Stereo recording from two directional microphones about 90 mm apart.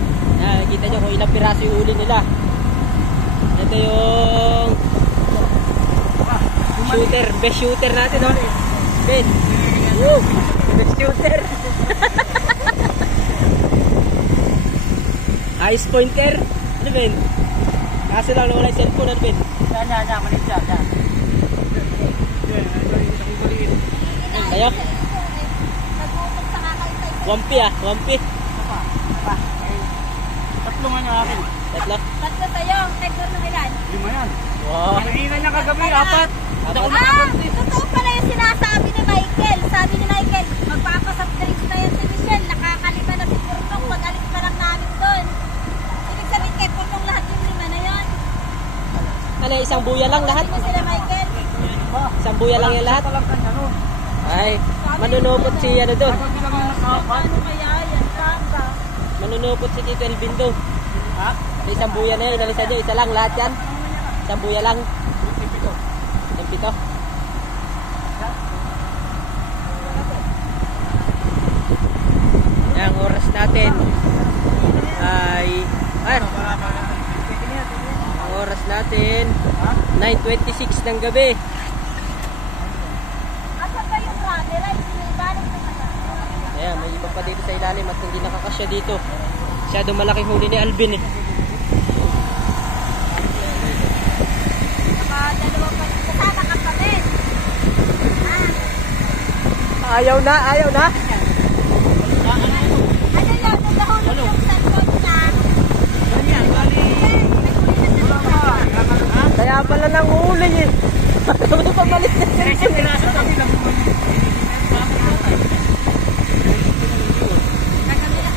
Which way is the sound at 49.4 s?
75° right (ahead or behind).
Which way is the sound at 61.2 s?
55° right (ahead or behind).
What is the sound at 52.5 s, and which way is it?
Speech, 70° right (ahead or behind).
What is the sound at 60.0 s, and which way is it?
Speech, 75° right (ahead or behind).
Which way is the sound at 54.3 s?
40° right (ahead or behind).